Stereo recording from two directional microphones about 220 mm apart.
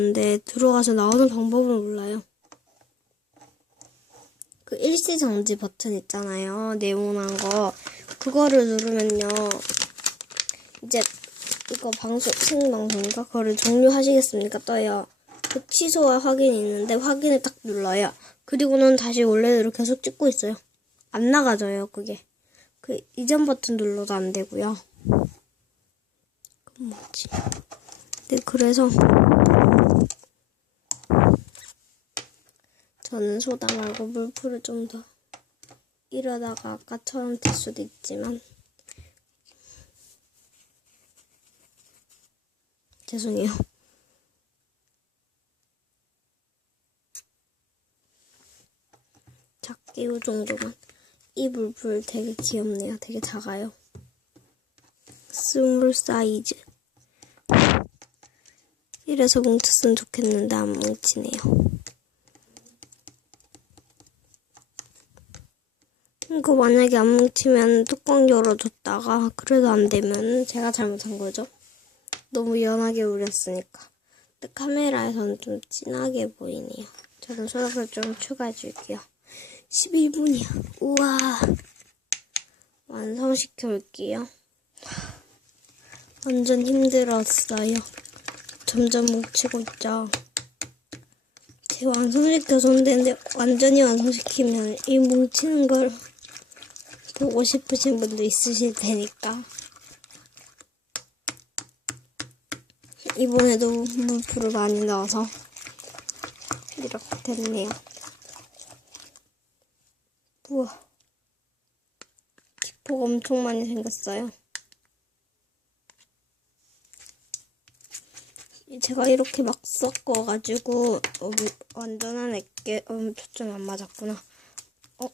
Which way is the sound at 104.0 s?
10° left (ahead or behind).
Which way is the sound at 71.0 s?
30° left (ahead or behind).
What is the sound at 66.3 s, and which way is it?
A woman's voice, 35° left (ahead or behind).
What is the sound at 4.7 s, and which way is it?
Speech, 20° left (ahead or behind).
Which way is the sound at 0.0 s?
35° left (ahead or behind).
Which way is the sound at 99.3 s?
15° left (ahead or behind).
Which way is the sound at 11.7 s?
20° left (ahead or behind).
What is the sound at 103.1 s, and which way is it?
Speech, 25° left (ahead or behind).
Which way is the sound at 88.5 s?
25° left (ahead or behind).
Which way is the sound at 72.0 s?
15° left (ahead or behind).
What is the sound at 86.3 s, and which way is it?
Speech, 30° left (ahead or behind).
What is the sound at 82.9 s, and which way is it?
A woman's voice, 20° left (ahead or behind).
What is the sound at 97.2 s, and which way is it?
Speech, 20° left (ahead or behind).